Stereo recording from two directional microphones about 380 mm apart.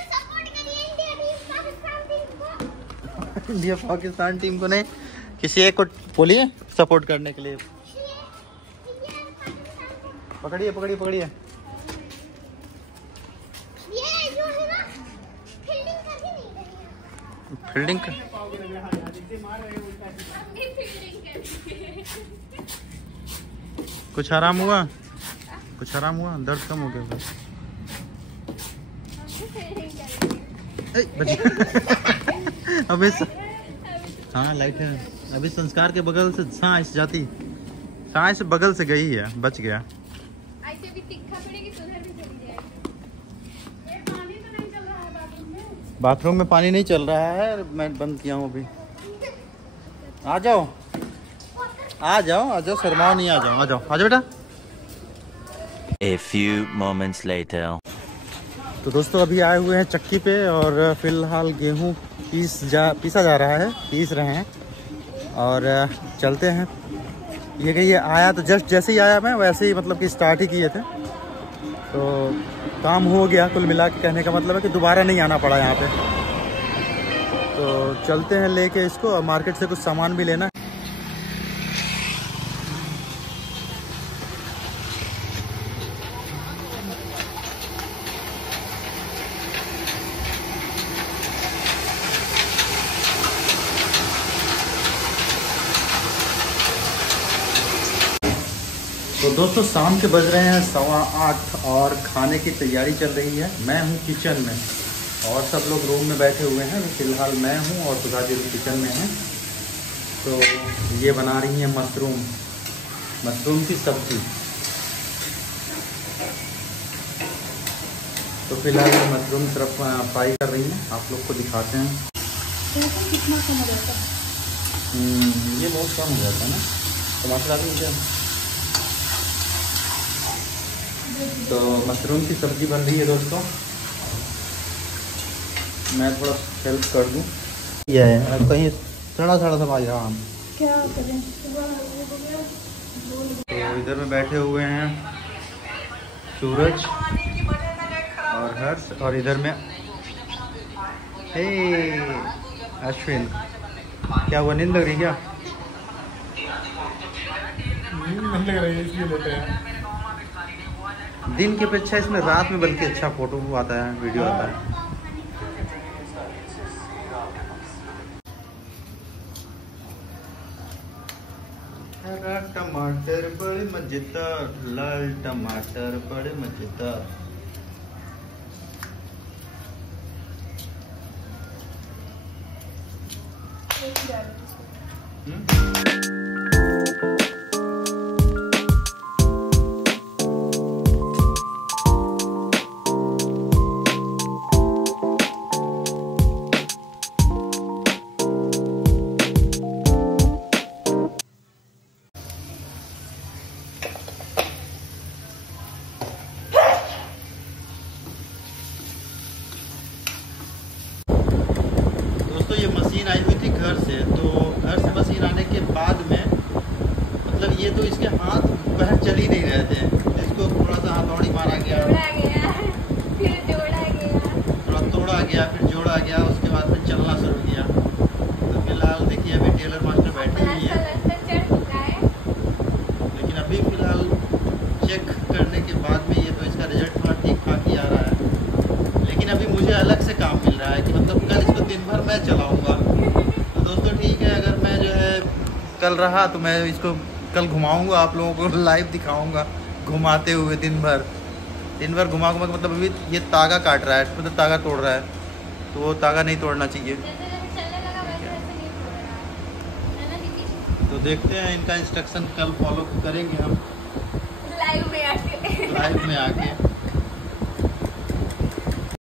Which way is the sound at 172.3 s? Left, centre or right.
Centre.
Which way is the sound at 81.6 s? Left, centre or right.
Left.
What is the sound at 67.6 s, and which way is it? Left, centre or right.
Speech, centre.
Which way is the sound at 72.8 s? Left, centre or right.
Centre.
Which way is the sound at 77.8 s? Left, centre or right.
Centre.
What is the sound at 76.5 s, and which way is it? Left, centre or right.
Music, left.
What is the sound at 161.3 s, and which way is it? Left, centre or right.
A man's voice, centre.